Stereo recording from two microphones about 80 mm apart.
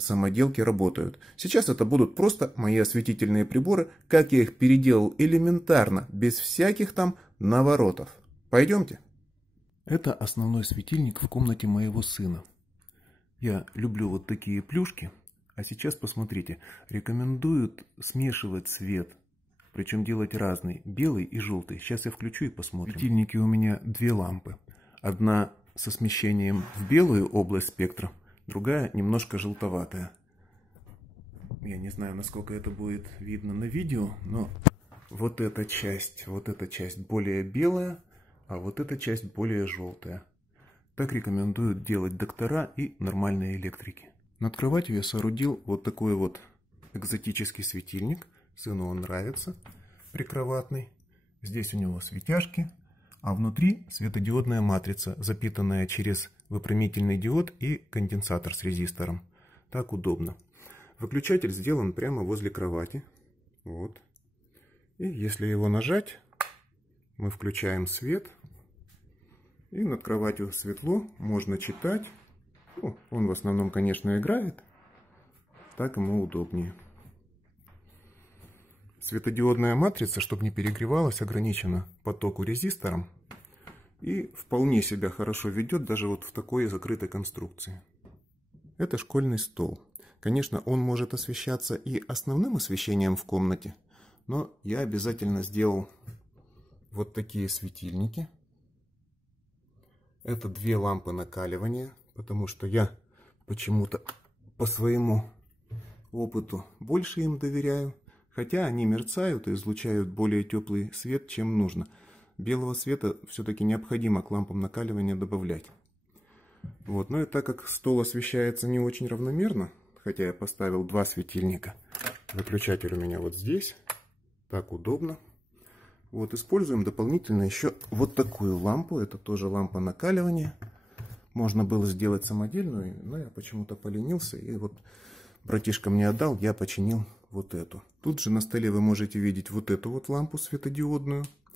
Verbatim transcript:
самоделки работают. Сейчас это будут просто мои осветительные приборы, как я их переделал элементарно, без всяких там наворотов. Пойдемте. Это основной светильник в комнате моего сына. Я люблю вот такие плюшки. А сейчас посмотрите, рекомендуют смешивать цвет, причем делать разный, белый и желтый. Сейчас я включу и посмотрим. В светильнике у меня две лампы. Одна со смещением в белую область спектра, другая немножко желтоватая. Я не знаю, насколько это будет видно на видео, но вот эта часть, вот эта часть более белая, а вот эта часть более желтая. Так рекомендуют делать доктора и нормальные электрики. Над кроватью я соорудил вот такой вот экзотический светильник. Сыну он нравится, прикроватный. Здесь у него светяшки, а внутри светодиодная матрица, запитанная через выпрямительный диод и конденсатор с резистором. Так удобно. Выключатель сделан прямо возле кровати. Вот. И если его нажать, мы включаем свет. И над кроватью светло, можно читать. Ну, он в основном, конечно, играет. Так ему удобнее. Светодиодная матрица, чтобы не перегревалась, ограничена потоку резистором. И вполне себя хорошо ведет даже вот в такой закрытой конструкции. Это школьный стол. Конечно, он может освещаться и основным освещением в комнате. Но я обязательно сделал вот такие светильники. Это две лампы накаливания. Потому что я почему-то по своему опыту больше им доверяю. Хотя они мерцают и излучают более теплый свет, чем нужно. Белого света все-таки необходимо к лампам накаливания добавлять. Вот. Но и так как стол освещается не очень равномерно, хотя я поставил два светильника, выключатель у меня вот здесь, так удобно. Вот, используем дополнительно еще вот такую лампу. Это тоже лампа накаливания. Можно было сделать самодельную, но я почему-то поленился. И вот братишка мне отдал, я починил вот эту. Тут же на столе вы можете видеть вот эту вот лампу светодиодную.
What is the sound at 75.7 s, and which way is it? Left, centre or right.
Speech, left.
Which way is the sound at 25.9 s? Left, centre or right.
Left.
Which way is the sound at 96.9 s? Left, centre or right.
Centre.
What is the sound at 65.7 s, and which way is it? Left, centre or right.
Speech, centre.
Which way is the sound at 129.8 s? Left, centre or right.
Centre.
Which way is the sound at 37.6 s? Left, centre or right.
Right.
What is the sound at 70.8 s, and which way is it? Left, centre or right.
Speech, left.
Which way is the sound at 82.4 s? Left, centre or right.
Left.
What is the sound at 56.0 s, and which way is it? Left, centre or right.
Speech, left.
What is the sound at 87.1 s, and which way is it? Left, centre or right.
Speech, left.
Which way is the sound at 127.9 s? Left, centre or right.
Centre.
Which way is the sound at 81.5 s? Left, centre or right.
Left.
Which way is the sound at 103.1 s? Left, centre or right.
Centre.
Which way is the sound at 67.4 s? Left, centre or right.
Centre.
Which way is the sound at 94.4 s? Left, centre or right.
Centre.